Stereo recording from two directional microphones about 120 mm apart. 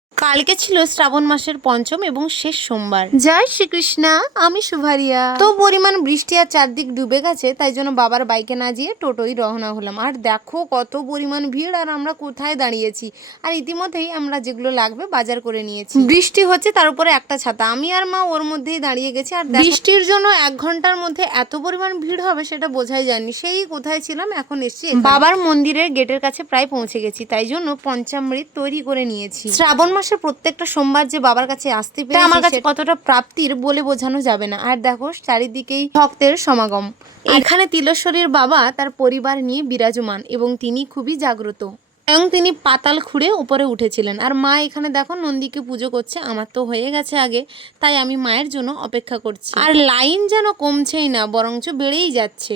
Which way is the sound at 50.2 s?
40° right (ahead or behind).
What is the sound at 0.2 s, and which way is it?
Speech, 60° right (ahead or behind).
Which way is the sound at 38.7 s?
25° right (ahead or behind).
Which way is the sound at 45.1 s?
15° right (ahead or behind).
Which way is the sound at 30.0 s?
25° right (ahead or behind).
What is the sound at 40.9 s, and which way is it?
Speech, 25° right (ahead or behind).